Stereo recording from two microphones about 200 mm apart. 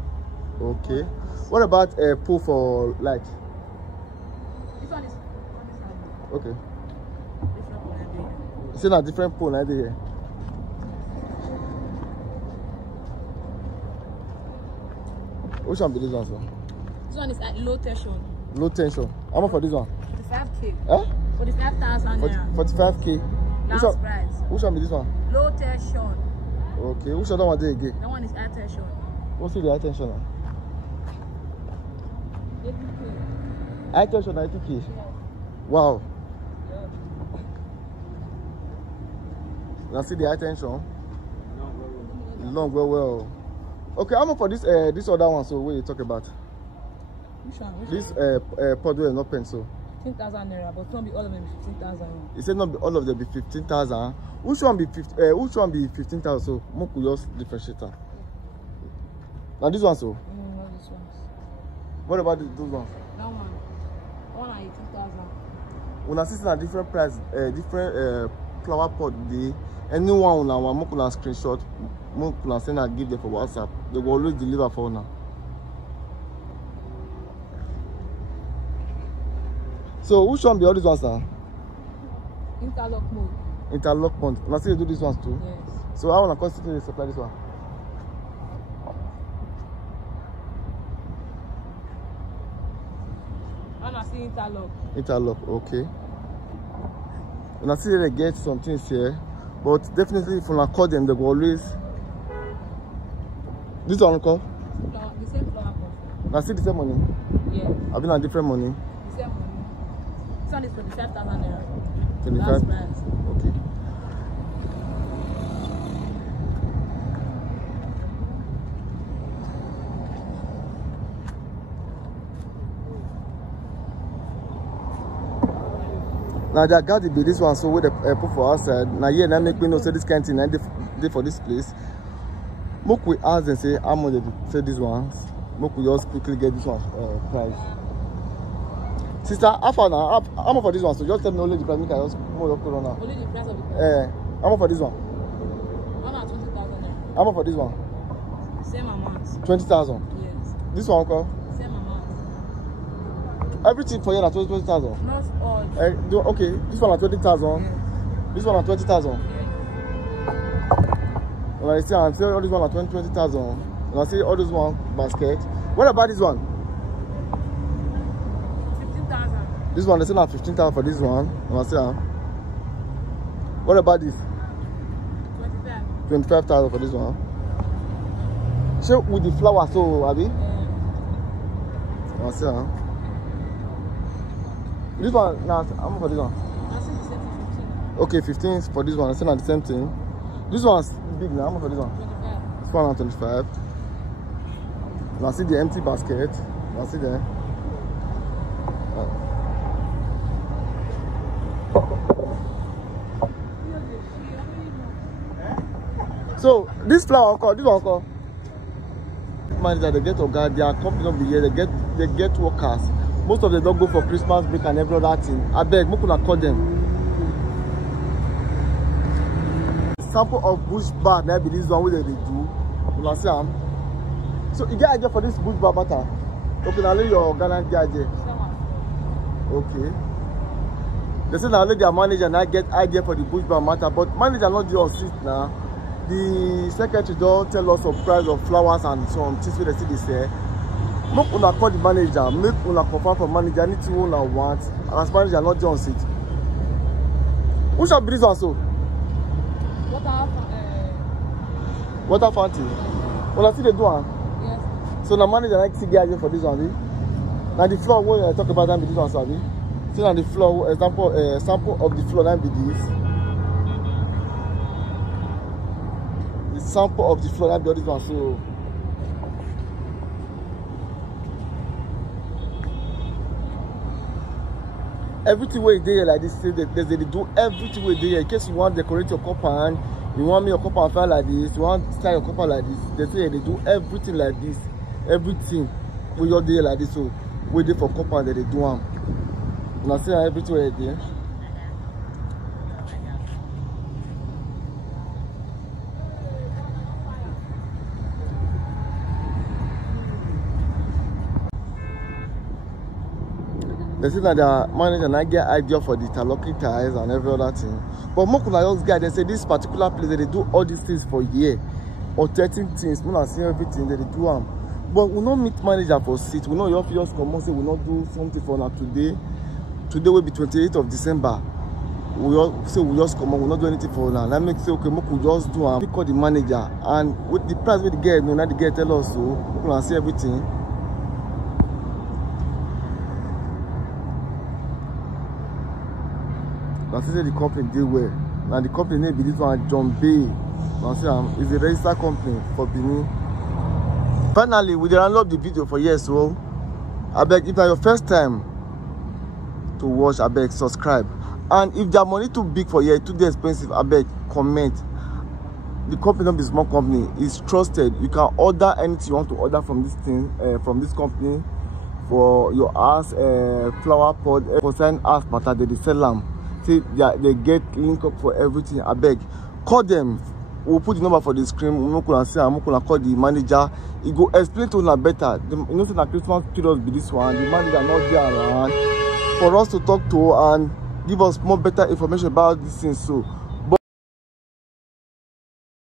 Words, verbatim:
Okay. What about a uh, pull for light? This one is on this side. Okay. Different pole. It's in a different pole right here. Which one be this one, sir? This one is at low tension. Low tension. How much for this one? forty-five K. Eh? forty-five thousand. forty-five K. Last which price. One, which one be this one? Low tension. Okay. Which other one there again? That one is high tension. What's the high tension now? eighty K. High tension ninety K. Yeah. Wow. Yeah. Now see the high tension. Long well well. Okay, how much for this uh this other one? So what you talk about? Which one? Which this uh uh Podwell not pencil. Fifteen thousand naira, but not be all of them be fifteen thousand. You said not be all of them be fifteen thousand. Which one be fifty? Uh, which one be fifteen thousand? So more curious differentiator. Now this one so. Mm, not this one. What about this, those ones? That one. One at eighteen thousand. When I see a different price, uh, different uh flower pot day. Anyone now want more screenshot, more send and give them for WhatsApp. They will always deliver for now. So which one be all these ones now? Interlock mode. Interlock mode. Now see you do these ones too. Yes. So I wanna constantly supply this one. I wanna see interlock. Interlock, okay. And I see they get some things here. But definitely if I call them, they will always. This one call? The same flower pot. Now see the same money? Yeah. I've been on different money. The same money. This one is twenty-five thousand naira. twenty-five? Okay. Now they got to be this one, so we uh, put for outside. Now here, now make me know say this kind of thing I did for this place. Mook we ask and say how much they say this one. Mook we just quickly get this one uh, price. Sister, how far now? How, how much for this one? So just tell me only the price. Make I just more up to now. Only the price of the price. Eh, how much for this one? One at twenty thousand. How much for this one? Same amount. Twenty thousand. Yes. This one, uncle? Everything for you at twenty thousand. Not all. Uh, okay, this one at twenty thousand. Yes. This one at twenty thousand. Yes. When I see, I see all this one at twenty thousand. When I see all this one basket. What about this one? Fifteen thousand. This one they say at fifteen thousand for this one. When I see, uh, what about this? Twenty-five. Twenty-five thousand for this one. So with the flower, so Abby. Yeah. When I see, uh, this one, now, how much for this one? I see the same for fifteen. Okay, fifteen for this one. I see not the same thing. This one's big now. How much for this one? twenty-five. This one at twenty-five. And I see the empty basket. I see there. Uh. So, this flower, this one, Man that they get Oga, they are coming up the year, they get they get workers. Most of them don't go for Christmas break and every other thing. I beg, Mukula call them. Sample of bush bar, now be this one way they do. You see them. So you get idea for this bush bar butter. Okay, now let your Ghana get idea. Okay. They say now let their manager now get idea for the bush bar matter, but manager not do on street now. The secretary don't tell us of price of flowers and so on. Things we they see this here. Make una call the manager. Make una confirm for manager. Need to una want. And as manager not do on street. Who shall be this one so? Water, uh, water fountain. Well, I see they do one. Yes. So the manager like to get idea for this one. Now the floor when I talk about that be this one, sorry. See on the floor example uh, sample of the floor that be this. Sample of the floor that be all this one. So everything way there like this, say that they, they do everything way there. In case you want to decorate your compound, you want me your compound file like this, you want to style your compound like this, they say they do everything like this, everything with your day like this. So we there for compound that they do them. And I say everything way there. They say that the manager not get idea for the interlocking ties and every other thing. But more else guy, they say this particular place they do all these things for a year or thirteen things. We not see everything that they do them. But we not meet manager for seat. We know your just come and say we not do something for now today. Today will be twenty-eighth of December. We all say we just come on, we not do anything for now. That makes say okay, we just do and we call the manager and with the price we get, no, not the get tell us so we can see everything. Now see the company did well. Now the company name be this one John Bay. Now see um, it's a registered company for Benin. Finally, we did unlock the video for years, so I beg if it's your first time to watch, I beg subscribe. And if their money too big for you, too expensive, I beg comment. The company not be small company, is trusted. You can order anything you want to order from this thing, uh, from this company for your house, uh, flower pot, uh, concern house matter, they sell them. See, they, they get link up for everything. I beg, call them. We'll put the number for the screen. We're gonna say I'm gonna call the manager. He go explain to us better. The, you know, so that Christmas period be this one. The manager not there around for us to talk to and give us more better information about these things. So.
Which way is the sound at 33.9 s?
30° left (ahead or behind).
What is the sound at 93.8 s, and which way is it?
Speech, 30° left (ahead or behind).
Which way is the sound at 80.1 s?
35° left (ahead or behind).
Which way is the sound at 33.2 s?
55° right (ahead or behind).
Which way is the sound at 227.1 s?
15° left (ahead or behind).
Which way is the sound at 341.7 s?
10° left (ahead or behind).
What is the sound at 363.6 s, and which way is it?
Speech, 15° right (ahead or behind).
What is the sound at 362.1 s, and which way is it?
Speech, 55° right (ahead or behind).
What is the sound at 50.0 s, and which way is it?
Speech, 60° left (ahead or behind).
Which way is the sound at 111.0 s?
35° right (ahead or behind).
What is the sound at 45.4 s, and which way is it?
Speech, 25° left (ahead or behind).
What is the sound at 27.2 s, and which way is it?
Speech, 15° left (ahead or behind).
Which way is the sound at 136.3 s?
Centre (ahead or behind).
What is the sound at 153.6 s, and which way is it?
Speech, 5° left (ahead or behind).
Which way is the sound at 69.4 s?
20° left (ahead or behind).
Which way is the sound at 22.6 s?
15° left (ahead or behind).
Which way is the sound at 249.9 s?
45° left (ahead or behind).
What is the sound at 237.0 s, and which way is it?
Speech, 20° left (ahead or behind).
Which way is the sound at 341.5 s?
10° right (ahead or behind).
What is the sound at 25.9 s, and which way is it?
Speech, 55° right (ahead or behind).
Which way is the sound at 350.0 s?
Centre (ahead or behind).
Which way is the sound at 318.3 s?
5° right (ahead or behind).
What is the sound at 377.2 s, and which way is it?
Speech, 55° right (ahead or behind).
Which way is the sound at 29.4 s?
30° left (ahead or behind).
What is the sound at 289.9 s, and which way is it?
Speech, 5° left (ahead or behind).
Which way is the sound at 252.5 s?
35° left (ahead or behind).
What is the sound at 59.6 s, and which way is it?
A man's voice, 20° left (ahead or behind).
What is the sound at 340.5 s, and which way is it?
Vehicle, 15° right (ahead or behind).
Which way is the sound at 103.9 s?
35° left (ahead or behind).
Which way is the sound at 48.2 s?
15° left (ahead or behind).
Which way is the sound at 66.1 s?
10° left (ahead or behind).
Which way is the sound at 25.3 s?
60° right (ahead or behind).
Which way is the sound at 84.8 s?
20° left (ahead or behind).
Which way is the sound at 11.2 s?
55° left (ahead or behind).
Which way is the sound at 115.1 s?
30° left (ahead or behind).